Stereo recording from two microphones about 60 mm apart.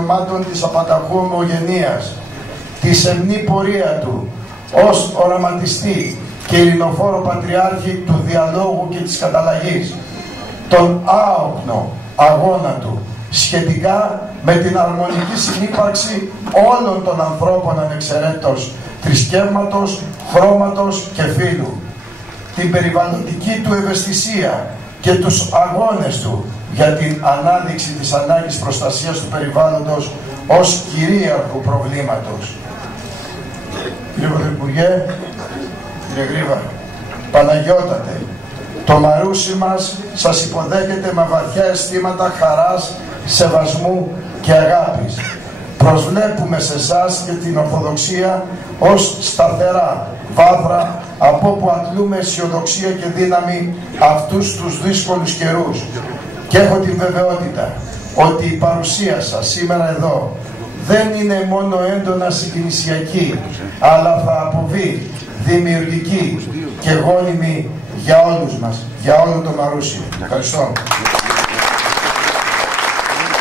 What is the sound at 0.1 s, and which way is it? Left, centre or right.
A man's voice, centre.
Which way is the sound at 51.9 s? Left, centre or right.
Right.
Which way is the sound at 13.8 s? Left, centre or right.
Right.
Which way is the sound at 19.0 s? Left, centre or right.
Right.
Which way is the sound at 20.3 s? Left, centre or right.
Centre.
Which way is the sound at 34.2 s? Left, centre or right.
Right.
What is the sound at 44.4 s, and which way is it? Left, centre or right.
A man's voice, right.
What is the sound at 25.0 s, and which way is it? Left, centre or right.
A man's voice, centre.